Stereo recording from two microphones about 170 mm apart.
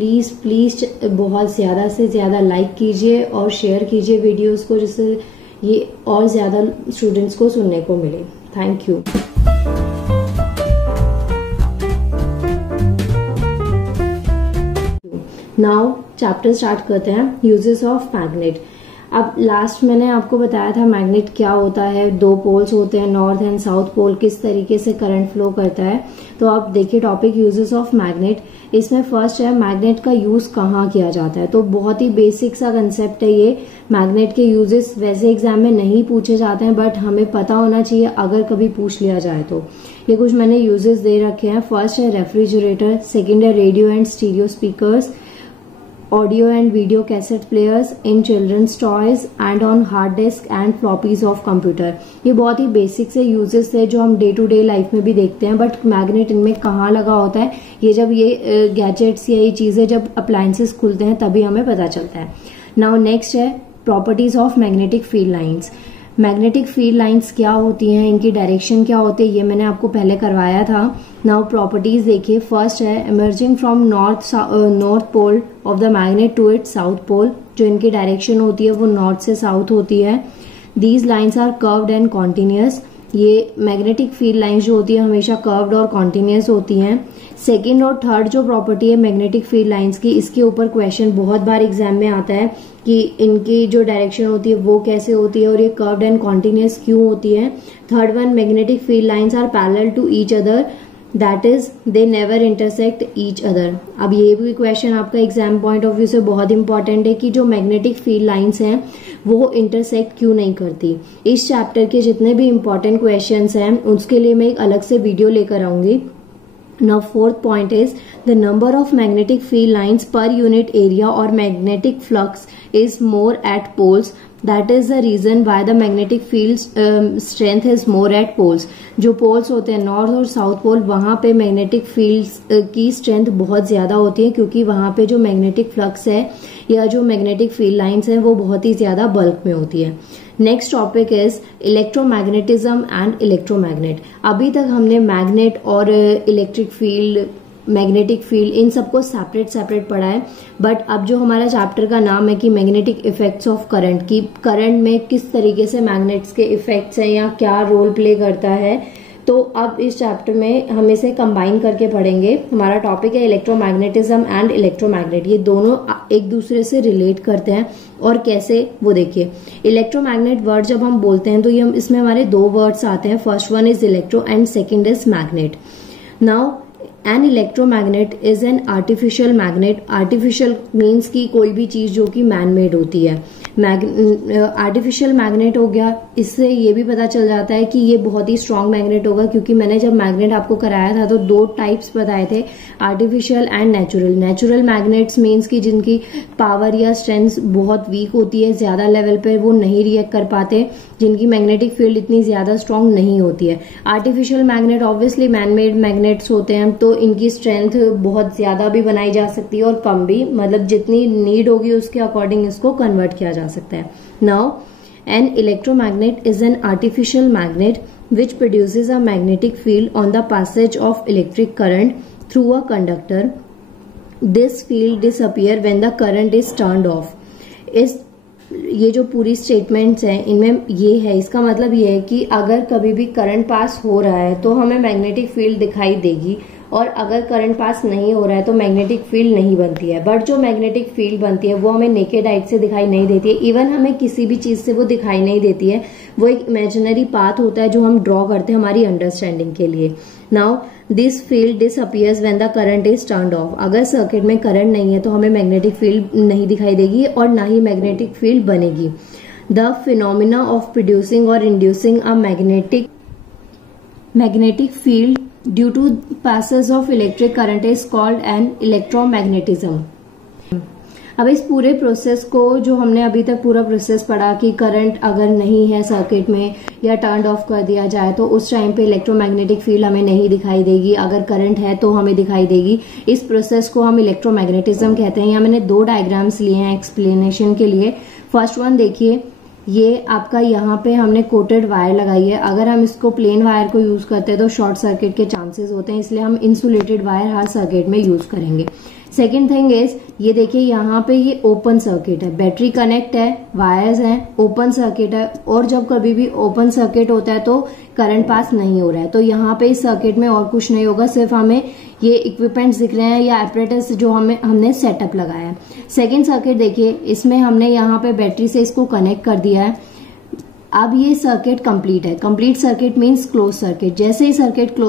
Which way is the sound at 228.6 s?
60° left (ahead or behind).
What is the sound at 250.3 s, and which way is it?
A woman's voice, 60° left (ahead or behind).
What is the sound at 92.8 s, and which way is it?
A woman's voice, 45° left (ahead or behind).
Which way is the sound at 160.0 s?
50° left (ahead or behind).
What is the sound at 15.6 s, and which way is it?
A woman's voice, 45° left (ahead or behind).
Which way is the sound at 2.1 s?
40° left (ahead or behind).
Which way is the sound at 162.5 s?
50° left (ahead or behind).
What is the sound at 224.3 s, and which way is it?
A woman's voice, 55° left (ahead or behind).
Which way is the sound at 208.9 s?
50° left (ahead or behind).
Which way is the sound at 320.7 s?
60° left (ahead or behind).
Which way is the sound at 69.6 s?
50° left (ahead or behind).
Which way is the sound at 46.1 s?
55° left (ahead or behind).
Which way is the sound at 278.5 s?
50° left (ahead or behind).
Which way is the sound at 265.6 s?
60° left (ahead or behind).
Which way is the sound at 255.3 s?
55° left (ahead or behind).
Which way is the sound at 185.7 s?
55° left (ahead or behind).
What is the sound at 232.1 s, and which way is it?
A woman's voice, 50° left (ahead or behind).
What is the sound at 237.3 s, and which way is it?
A woman's voice, 50° left (ahead or behind).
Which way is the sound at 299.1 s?
55° left (ahead or behind).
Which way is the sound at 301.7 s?
55° left (ahead or behind).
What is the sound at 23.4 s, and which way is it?
A woman's voice, 45° left (ahead or behind).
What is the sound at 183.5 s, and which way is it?
A woman's voice, 55° left (ahead or behind).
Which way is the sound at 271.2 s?
50° left (ahead or behind).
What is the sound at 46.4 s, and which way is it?
A woman's voice, 50° left (ahead or behind).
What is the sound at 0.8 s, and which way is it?
A woman's voice, 40° left (ahead or behind).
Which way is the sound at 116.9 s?
50° left (ahead or behind).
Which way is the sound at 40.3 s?
50° left (ahead or behind).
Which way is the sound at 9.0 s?
Centre (ahead or behind).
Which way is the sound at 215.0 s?
55° left (ahead or behind).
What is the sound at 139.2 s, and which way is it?
A woman's voice, 50° left (ahead or behind).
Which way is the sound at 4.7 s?
45° left (ahead or behind).